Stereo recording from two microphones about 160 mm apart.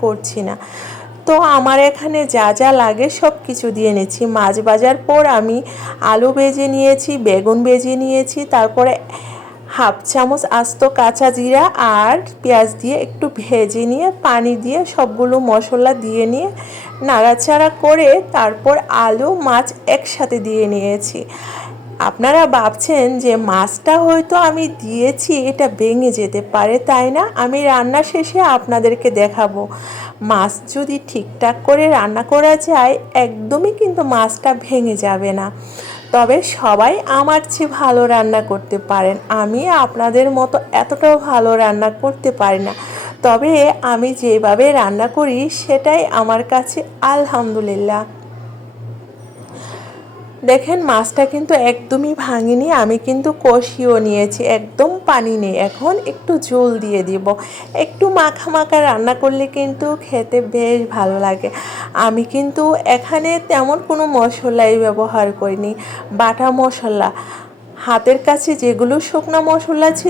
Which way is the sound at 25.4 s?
5° right (ahead or behind).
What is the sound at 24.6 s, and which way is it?
A woman's voice, 50° right (ahead or behind).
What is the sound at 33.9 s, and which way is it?
A woman's voice, 25° right (ahead or behind).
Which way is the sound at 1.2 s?
20° right (ahead or behind).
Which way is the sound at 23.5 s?
10° right (ahead or behind).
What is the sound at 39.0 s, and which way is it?
A woman's voice, 10° right (ahead or behind).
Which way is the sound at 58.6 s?
5° right (ahead or behind).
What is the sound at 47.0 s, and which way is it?
A woman's voice, 20° right (ahead or behind).